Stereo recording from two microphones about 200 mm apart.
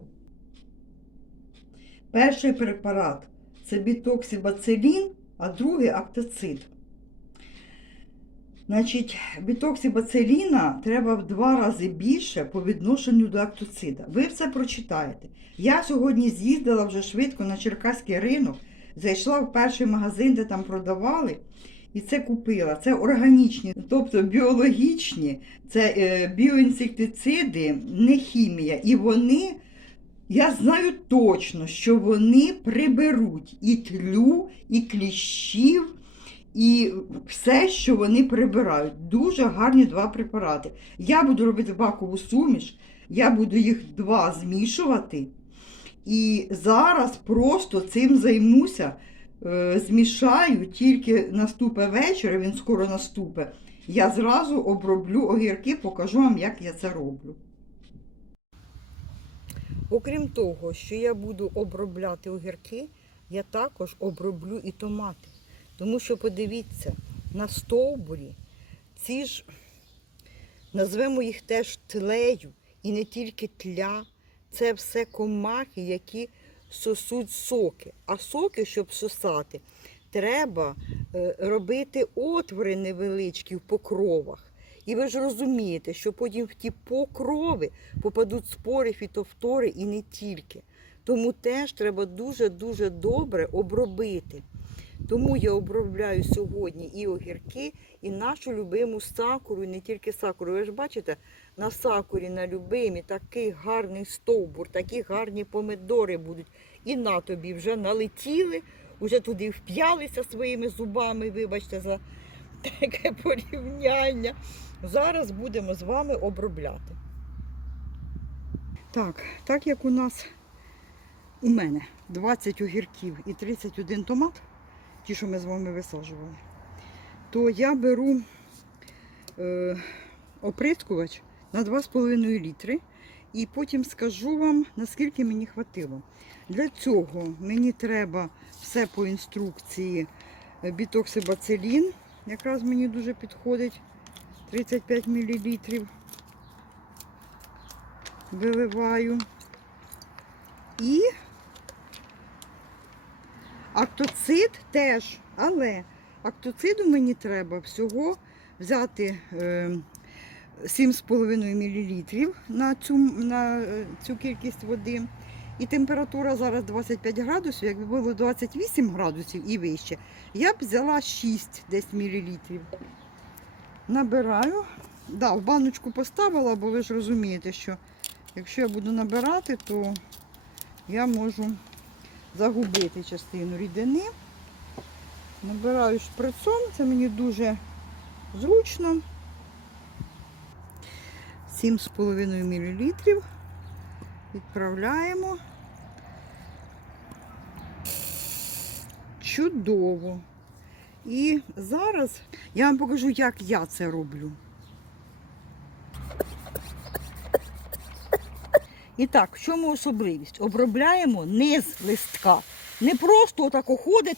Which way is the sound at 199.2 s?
60° right (ahead or behind).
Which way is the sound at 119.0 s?
55° right (ahead or behind).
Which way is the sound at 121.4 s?
55° right (ahead or behind).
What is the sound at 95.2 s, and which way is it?
Speech, 50° right (ahead or behind).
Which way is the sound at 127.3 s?
60° right (ahead or behind).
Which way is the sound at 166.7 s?
55° right (ahead or behind).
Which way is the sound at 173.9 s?
55° right (ahead or behind).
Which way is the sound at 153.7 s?
60° right (ahead or behind).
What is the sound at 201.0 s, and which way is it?
Speech, 60° right (ahead or behind).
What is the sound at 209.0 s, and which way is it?
Speech, 50° left (ahead or behind).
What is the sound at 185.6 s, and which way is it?
Speech, 55° right (ahead or behind).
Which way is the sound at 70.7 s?
45° right (ahead or behind).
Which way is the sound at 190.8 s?
55° right (ahead or behind).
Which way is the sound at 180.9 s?
55° right (ahead or behind).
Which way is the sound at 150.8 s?
55° right (ahead or behind).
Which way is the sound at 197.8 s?
20° right (ahead or behind).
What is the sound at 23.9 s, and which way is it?
Speech, 40° left (ahead or behind).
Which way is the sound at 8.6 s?
40° left (ahead or behind).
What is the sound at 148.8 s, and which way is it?
Speech, 55° right (ahead or behind).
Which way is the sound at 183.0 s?
55° right (ahead or behind).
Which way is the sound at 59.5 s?
45° right (ahead or behind).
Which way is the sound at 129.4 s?
50° right (ahead or behind).